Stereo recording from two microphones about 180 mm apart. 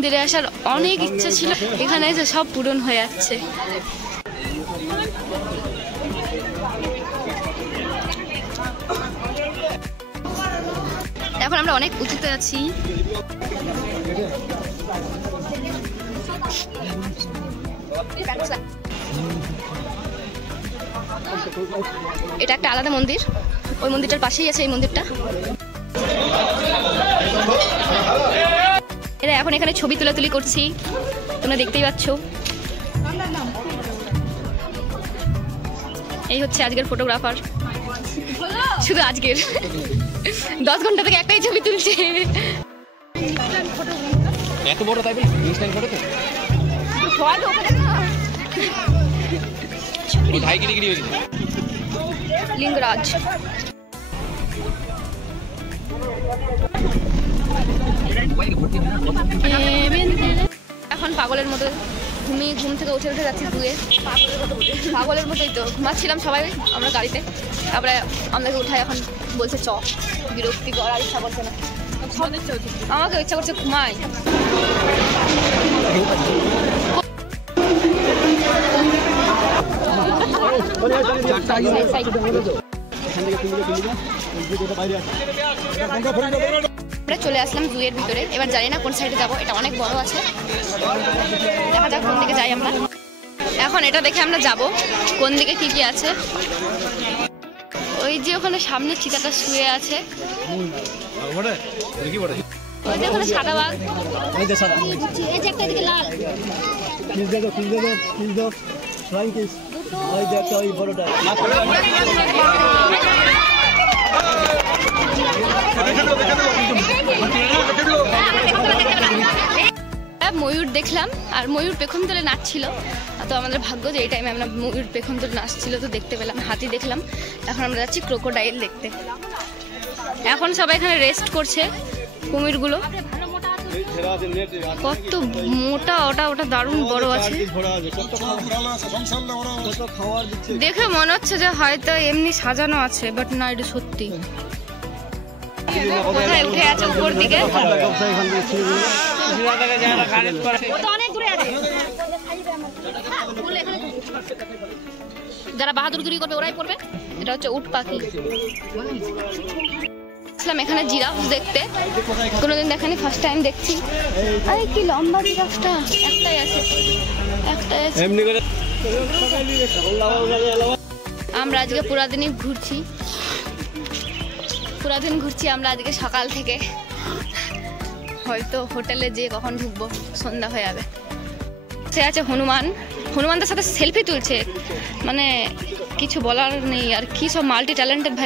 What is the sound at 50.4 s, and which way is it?
Speech, 45° left (ahead or behind).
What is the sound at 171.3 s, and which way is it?
Speech, 5° right (ahead or behind).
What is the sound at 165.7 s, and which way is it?
Speech, 30° left (ahead or behind).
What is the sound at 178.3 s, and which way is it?
A woman's voice, 10° left (ahead or behind).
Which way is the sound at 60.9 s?
5° right (ahead or behind).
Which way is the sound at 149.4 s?
30° left (ahead or behind).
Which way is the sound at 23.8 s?
10° left (ahead or behind).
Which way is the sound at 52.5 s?
5° left (ahead or behind).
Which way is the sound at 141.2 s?
10° left (ahead or behind).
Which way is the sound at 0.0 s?
5° left (ahead or behind).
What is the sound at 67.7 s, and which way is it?
Speech, 10° right (ahead or behind).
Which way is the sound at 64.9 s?
15° right (ahead or behind).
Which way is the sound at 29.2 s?
10° left (ahead or behind).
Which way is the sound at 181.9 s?
10° left (ahead or behind).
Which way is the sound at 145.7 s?
60° right (ahead or behind).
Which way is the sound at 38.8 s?
10° left (ahead or behind).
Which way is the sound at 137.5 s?
70° left (ahead or behind).